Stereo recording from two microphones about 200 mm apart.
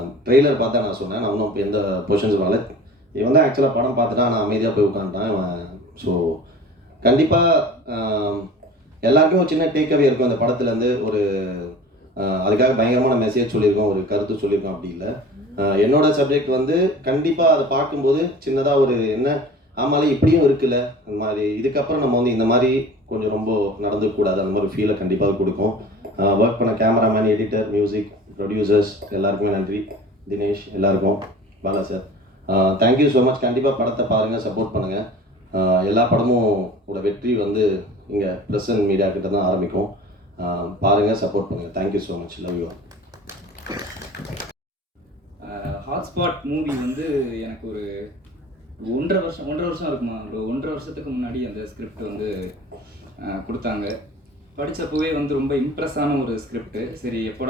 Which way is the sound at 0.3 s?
50° right (ahead or behind).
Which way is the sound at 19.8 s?
50° right (ahead or behind).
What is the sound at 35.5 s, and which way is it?
A man's voice, 50° right (ahead or behind).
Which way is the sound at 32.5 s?
50° right (ahead or behind).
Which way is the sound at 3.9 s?
50° right (ahead or behind).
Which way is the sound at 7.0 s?
50° right (ahead or behind).